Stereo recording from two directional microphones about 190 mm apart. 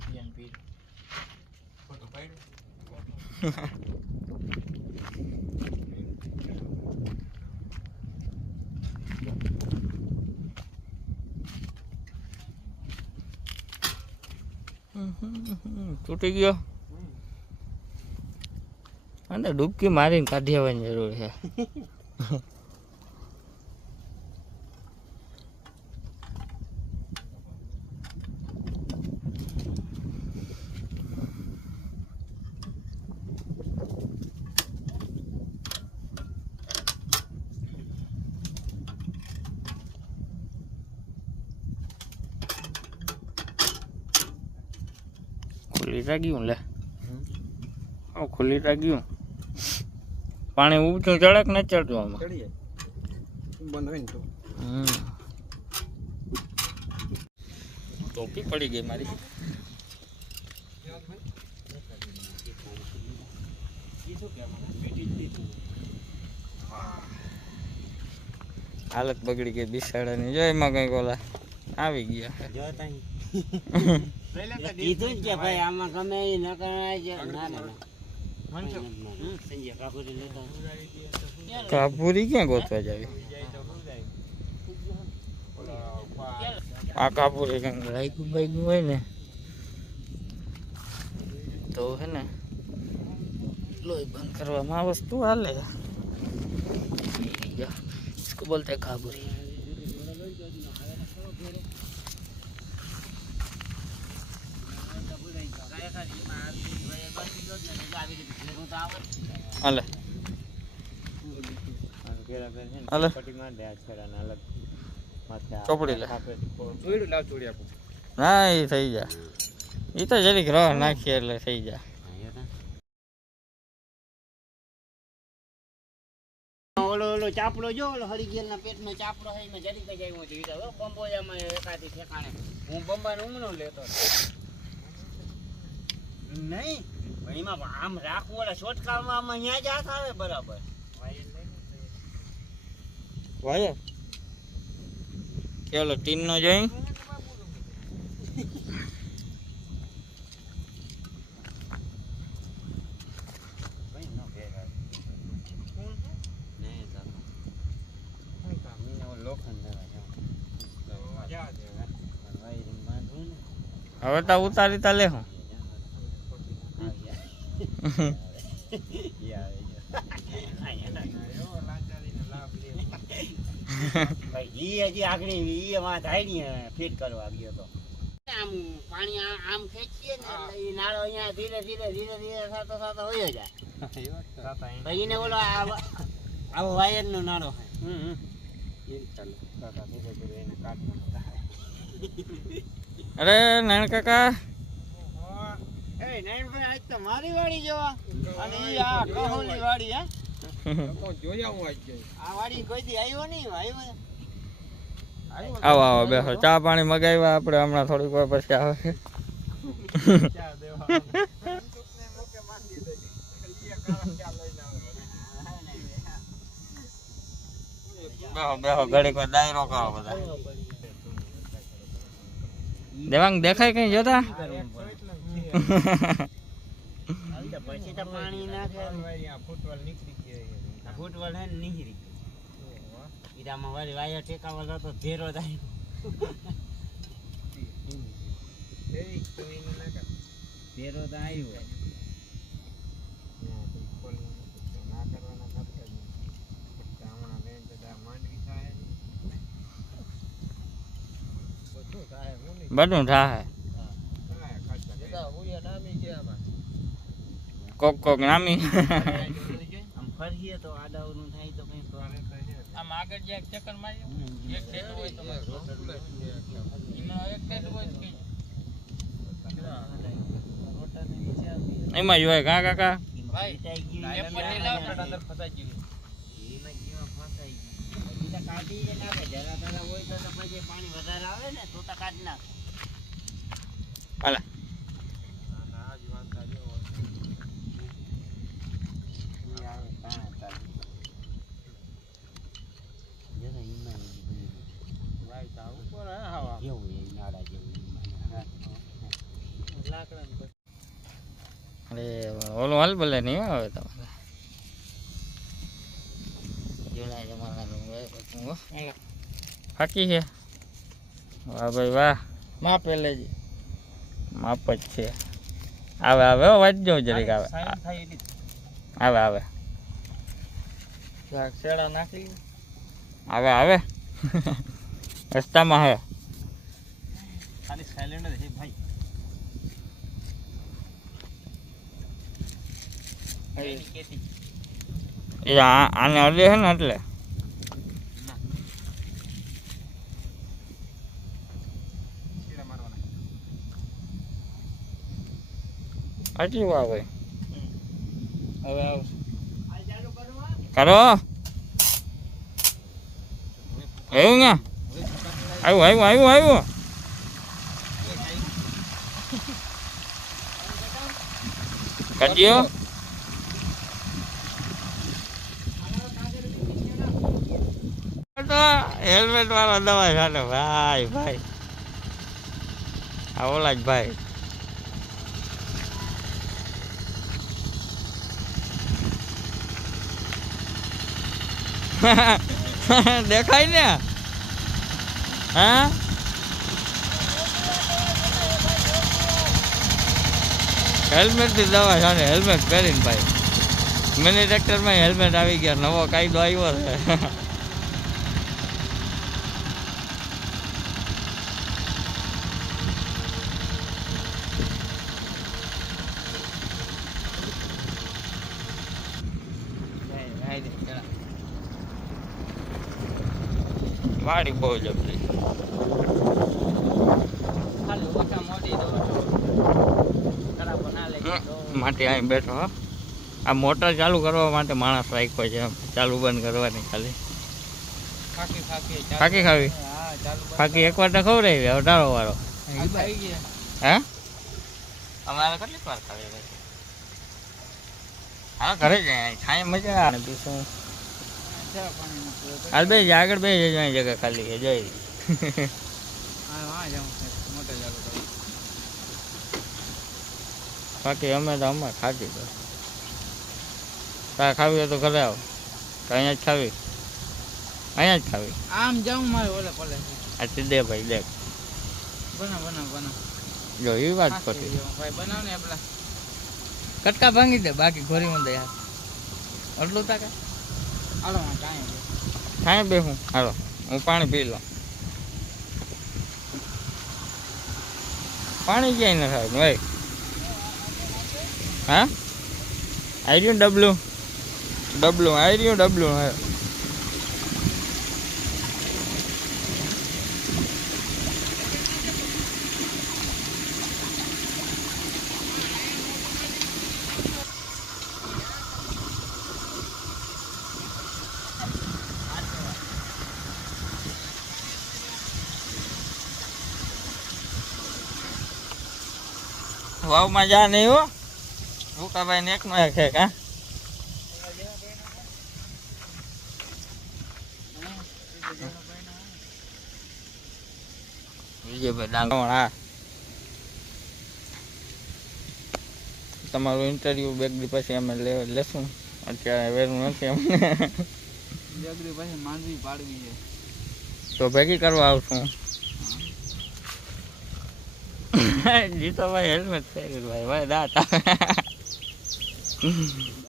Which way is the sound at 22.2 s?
15° right (ahead or behind).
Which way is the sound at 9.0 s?
Centre (ahead or behind).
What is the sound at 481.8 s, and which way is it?
Speech, centre (ahead or behind).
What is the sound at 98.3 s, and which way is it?
Speech, 5° left (ahead or behind).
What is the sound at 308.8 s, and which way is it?
Speech, 35° left (ahead or behind).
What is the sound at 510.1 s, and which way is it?
Speech, 5° left (ahead or behind).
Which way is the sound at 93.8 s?
Centre (ahead or behind).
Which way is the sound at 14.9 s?
Centre (ahead or behind).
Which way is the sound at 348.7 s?
40° left (ahead or behind).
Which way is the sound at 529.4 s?
15° right (ahead or behind).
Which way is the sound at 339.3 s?
70° left (ahead or behind).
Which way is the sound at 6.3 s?
5° left (ahead or behind).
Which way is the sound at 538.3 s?
5° right (ahead or behind).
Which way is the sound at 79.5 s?
40° right (ahead or behind).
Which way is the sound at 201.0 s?
70° left (ahead or behind).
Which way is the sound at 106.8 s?
50° right (ahead or behind).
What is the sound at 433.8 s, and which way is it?
Speech, centre (ahead or behind).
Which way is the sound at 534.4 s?
15° left (ahead or behind).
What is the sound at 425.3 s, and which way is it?
Speech, 5° left (ahead or behind).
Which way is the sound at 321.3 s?
45° left (ahead or behind).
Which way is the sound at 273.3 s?
20° left (ahead or behind).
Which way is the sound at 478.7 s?
Centre (ahead or behind).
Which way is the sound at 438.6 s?
5° left (ahead or behind).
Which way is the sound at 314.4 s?
10° left (ahead or behind).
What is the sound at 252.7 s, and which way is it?
Speech, 5° right (ahead or behind).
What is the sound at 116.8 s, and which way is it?
Speech, 65° left (ahead or behind).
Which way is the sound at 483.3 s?
20° left (ahead or behind).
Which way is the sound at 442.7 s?
10° left (ahead or behind).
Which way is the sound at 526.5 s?
Centre (ahead or behind).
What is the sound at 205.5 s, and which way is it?
Speech, centre (ahead or behind).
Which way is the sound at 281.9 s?
5° right (ahead or behind).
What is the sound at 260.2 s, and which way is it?
Speech, 10° right (ahead or behind).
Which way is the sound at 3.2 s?
5° left (ahead or behind).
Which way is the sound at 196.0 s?
55° right (ahead or behind).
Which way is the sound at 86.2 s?
15° left (ahead or behind).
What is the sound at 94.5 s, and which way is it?
Speech, 5° left (ahead or behind).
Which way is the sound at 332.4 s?
65° left (ahead or behind).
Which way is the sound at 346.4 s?
Centre (ahead or behind).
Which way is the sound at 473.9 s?
Centre (ahead or behind).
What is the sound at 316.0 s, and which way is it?
Speech, 5° left (ahead or behind).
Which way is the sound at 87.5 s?
Centre (ahead or behind).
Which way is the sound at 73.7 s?
5° left (ahead or behind).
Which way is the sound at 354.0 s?
Centre (ahead or behind).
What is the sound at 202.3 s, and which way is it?
Speech, 5° right (ahead or behind).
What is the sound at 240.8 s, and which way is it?
Speech, 60° left (ahead or behind).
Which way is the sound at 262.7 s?
5° left (ahead or behind).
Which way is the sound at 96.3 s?
Centre (ahead or behind).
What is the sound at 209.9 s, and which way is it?
Speech, 5° left (ahead or behind).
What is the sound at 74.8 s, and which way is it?
Speech, 20° right (ahead or behind).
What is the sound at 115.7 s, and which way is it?
Speech, centre (ahead or behind).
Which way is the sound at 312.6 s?
40° left (ahead or behind).